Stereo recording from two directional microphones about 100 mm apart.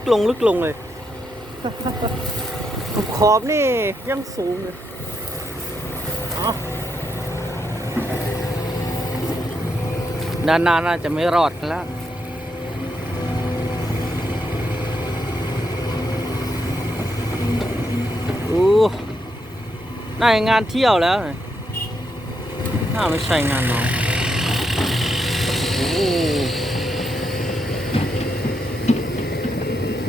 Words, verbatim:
ลงลึกลงเลยขอบนี่ยังสูงเลยด้านหน้าน่าจะไม่รอดกันแล้วอู้น่างานเที่ยวแล้วน่าไม่ใช่งานน้องโอ้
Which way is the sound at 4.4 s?
35° right (ahead or behind).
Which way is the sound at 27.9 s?
70° left (ahead or behind).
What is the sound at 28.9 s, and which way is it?
Water, 90° left.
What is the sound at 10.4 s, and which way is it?
Speech, 5° right (ahead or behind).